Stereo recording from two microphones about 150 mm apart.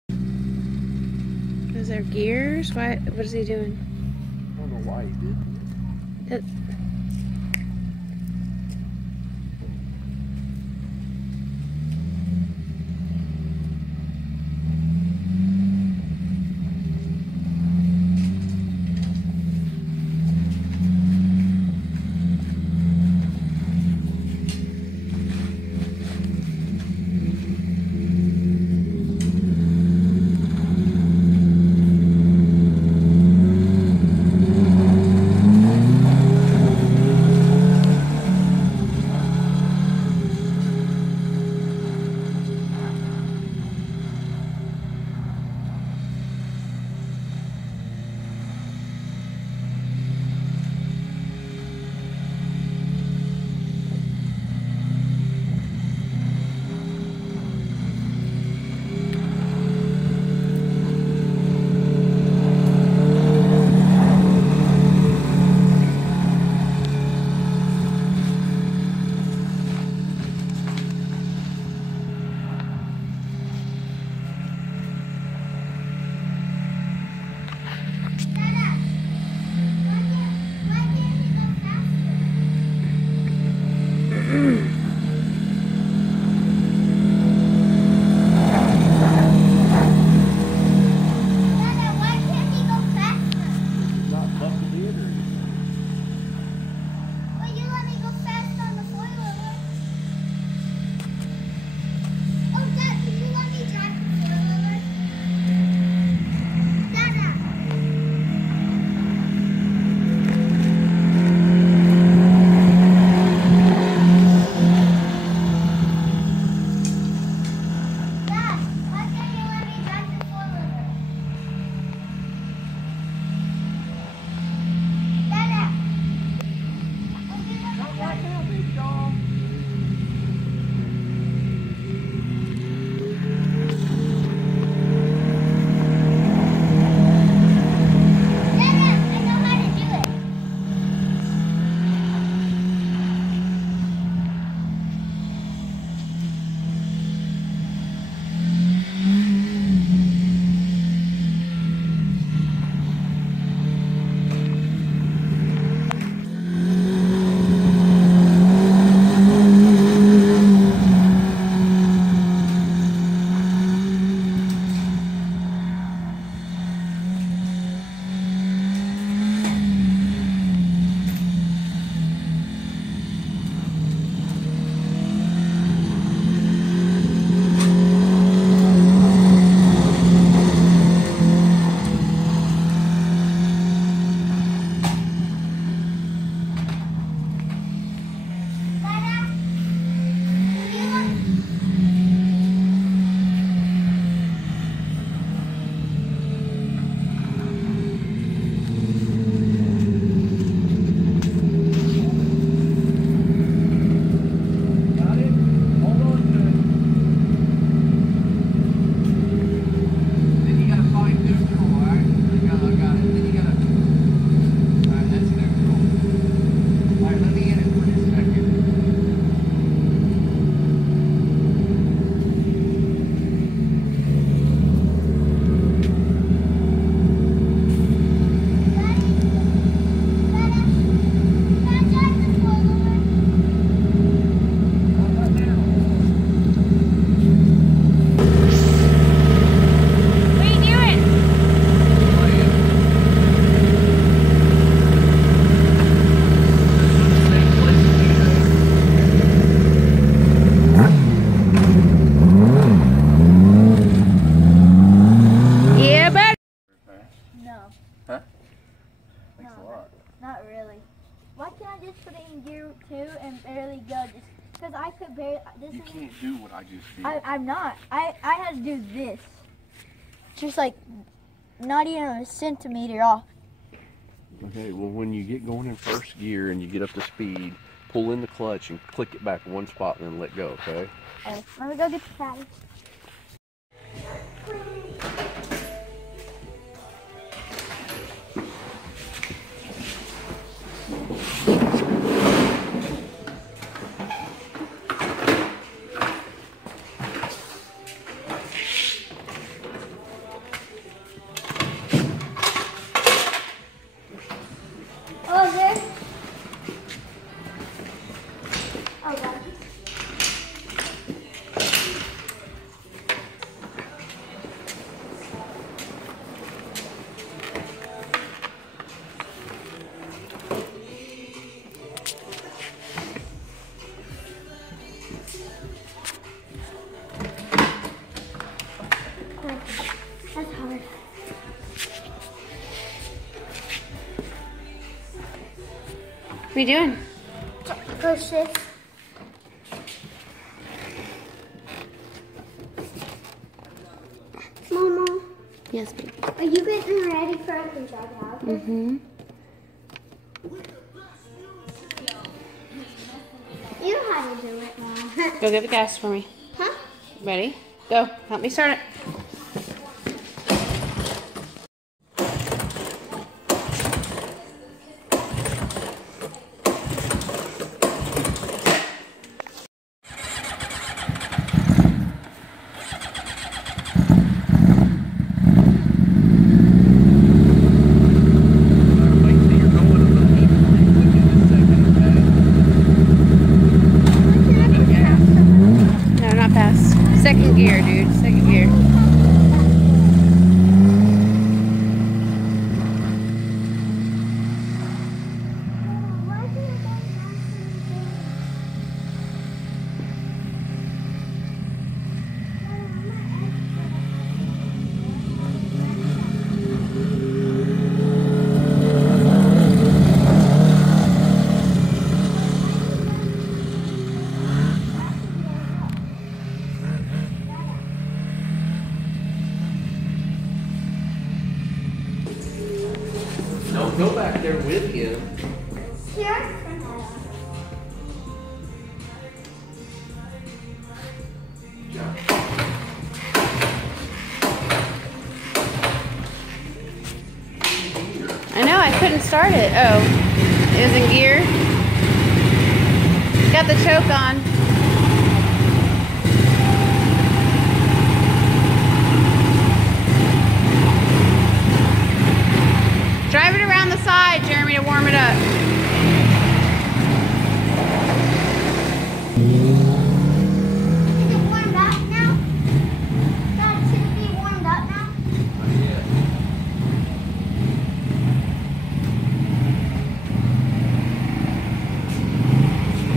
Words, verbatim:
Is there gears? Why? What is he doing? I don't know why he did. It, No. Huh? Thanks no, a lot. Not really. Why can't I just put it in gear two and barely go? Just because I could barely. This you is, can't do what I just did. I, I'm not. I, I had to do this. Just like not even a centimeter off. Okay, well when you get going in first gear and you get up to speed, pull in the clutch and click it back one spot and then let go, okay? Okay, let me go get the caddy. That's hard. What are you doing? Push this. Mama. Yes, baby. Are you getting ready for us to drive out? Mm-hmm. You know how to do it, Mom. Go get the gas for me. Huh? Ready? Go. Help me start it. Second gear, dude. Second gear. Don't go back there with him. Sure. Jump. I know, I couldn't start it. Oh, it was in gear. Got the choke on. Drive it around the side, Jeremy, to warm it up. Is it warmed up now? Dad, should it be warmed up now? Not yet.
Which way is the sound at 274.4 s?
65° left (ahead or behind).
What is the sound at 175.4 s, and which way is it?
Vehicle, 5° right (ahead or behind).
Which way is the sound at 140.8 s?
10° left (ahead or behind).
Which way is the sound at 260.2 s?
Centre (ahead or behind).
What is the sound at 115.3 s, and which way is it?
Vehicle, 5° left (ahead or behind).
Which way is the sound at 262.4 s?
Centre (ahead or behind).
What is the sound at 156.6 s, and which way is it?
Vehicle, centre (ahead or behind).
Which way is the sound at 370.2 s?
5° left (ahead or behind).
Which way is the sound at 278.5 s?
10° right (ahead or behind).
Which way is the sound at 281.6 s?
15° left (ahead or behind).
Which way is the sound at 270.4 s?
5° right (ahead or behind).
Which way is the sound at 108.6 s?
15° right (ahead or behind).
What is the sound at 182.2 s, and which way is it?
Vehicle, centre (ahead or behind).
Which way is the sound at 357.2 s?
5° right (ahead or behind).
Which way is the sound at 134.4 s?
10° right (ahead or behind).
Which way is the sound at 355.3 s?
10° right (ahead or behind).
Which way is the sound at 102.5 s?
60° right (ahead or behind).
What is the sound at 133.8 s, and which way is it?
Music, 5° left (ahead or behind).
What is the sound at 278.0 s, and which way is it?
Speech, 5° left (ahead or behind).